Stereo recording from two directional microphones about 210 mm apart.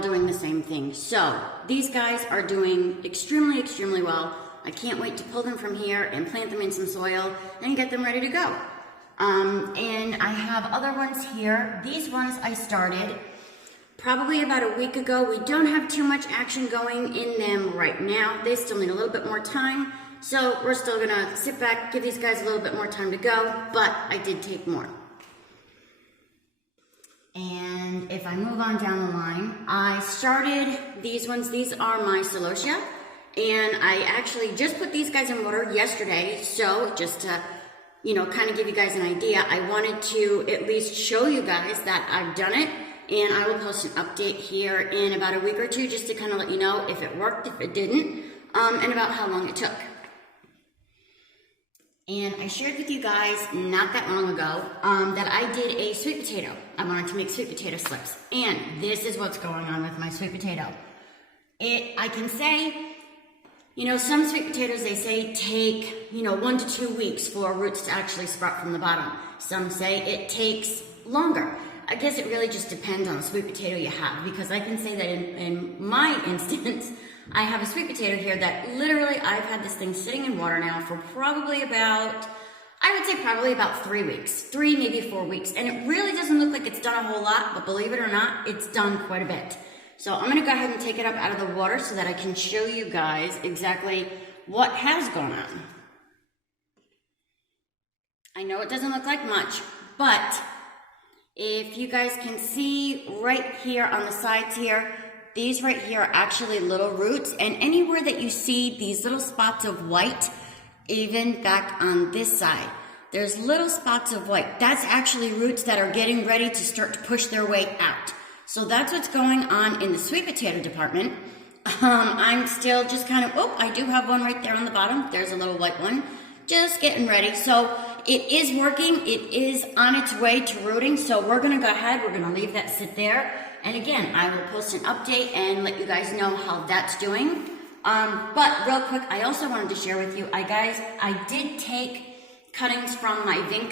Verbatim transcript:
doing the same thing. So these guys are doing extremely, extremely well. I can't wait to pull them from here and plant them in some soil and get them ready to go. Um, and I have other ones here. These ones I started probably about a week ago. We don't have too much action going in them right now. They still need a little bit more time. So we're still gonna sit back, give these guys a little bit more time to go, but I did take more. And if I move on down the line, I started these ones. These are my celosia, and I actually just put these guys in water yesterday. So just to, you know, kind of give you guys an idea, I wanted to at least show you guys that I've done it, and I will post an update here in about a week or two just to kind of let you know if it worked, if it didn't, um, and about how long it took. And I shared with you guys not that long ago um, that I did a sweet potato. I wanted to make sweet potato slips. And this is what's going on with my sweet potato. It, I can say, you know, some sweet potatoes, they say take, you know, one to two weeks for roots to actually sprout from the bottom. Some say it takes longer. I guess it really just depends on the sweet potato you have, because I can say that in, in my instance, I have a sweet potato here that literally I've had this thing sitting in water now for probably about, I would say probably about three weeks, three, maybe four weeks. And it really doesn't look like it's done a whole lot, but believe it or not, it's done quite a bit. So I'm gonna go ahead and take it up out of the water so that I can show you guys exactly what has gone on. I know it doesn't look like much, but if you guys can see right here on the sides here, these right here are actually little roots, and anywhere that you see these little spots of white, even back on this side, there's little spots of white. That's actually roots that are getting ready to start to push their way out. So that's what's going on in the sweet potato department. Um, I'm still just kind of, oh, I do have one right there on the bottom. There's a little white one, just getting ready. So it is working. It is on its way to rooting. So we're gonna go ahead, we're gonna leave that sit there. And again, I will post an update and let you guys know how that's doing. Um, but real quick, I also wanted to share with you, I guys, I did take cuttings from my Vinca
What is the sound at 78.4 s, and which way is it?
A woman's voice, 20° left (ahead or behind).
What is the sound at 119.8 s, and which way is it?
A woman's voice, 40° left (ahead or behind).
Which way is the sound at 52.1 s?
30° left (ahead or behind).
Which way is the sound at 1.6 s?
25° left (ahead or behind).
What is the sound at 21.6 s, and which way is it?
A woman's voice, 15° left (ahead or behind).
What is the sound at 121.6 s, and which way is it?
A woman's voice, 35° left (ahead or behind).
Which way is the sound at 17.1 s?
20° left (ahead or behind).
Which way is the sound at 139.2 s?
25° left (ahead or behind).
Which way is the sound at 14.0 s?
20° left (ahead or behind).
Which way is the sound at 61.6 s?
25° left (ahead or behind).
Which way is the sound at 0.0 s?
20° left (ahead or behind).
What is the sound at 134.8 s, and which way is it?
A woman's voice, 20° left (ahead or behind).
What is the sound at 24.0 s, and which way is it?
A woman's voice, 20° left (ahead or behind).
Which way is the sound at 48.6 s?
20° left (ahead or behind).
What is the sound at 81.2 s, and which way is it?
A woman's voice, 15° left (ahead or behind).